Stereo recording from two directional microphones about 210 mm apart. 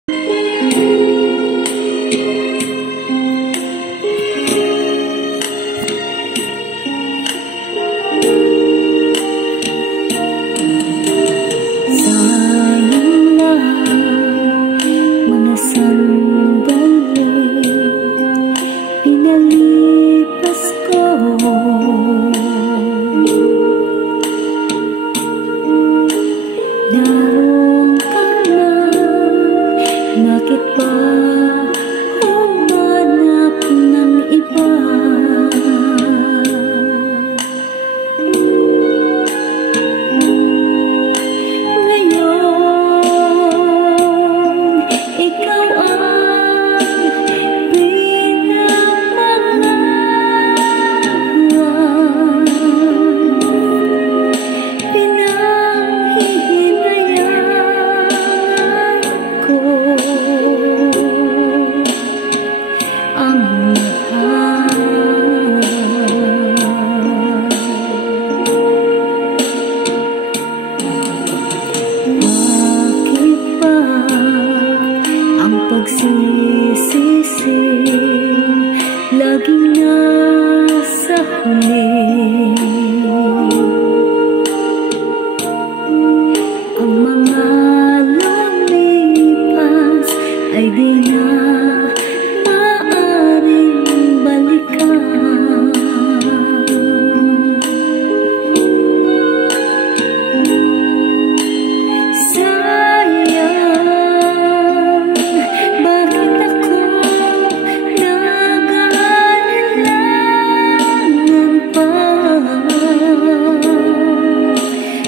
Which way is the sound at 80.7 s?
25° left (ahead or behind).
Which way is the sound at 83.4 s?
20° left (ahead or behind).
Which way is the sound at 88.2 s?
25° left (ahead or behind).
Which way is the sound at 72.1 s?
25° left (ahead or behind).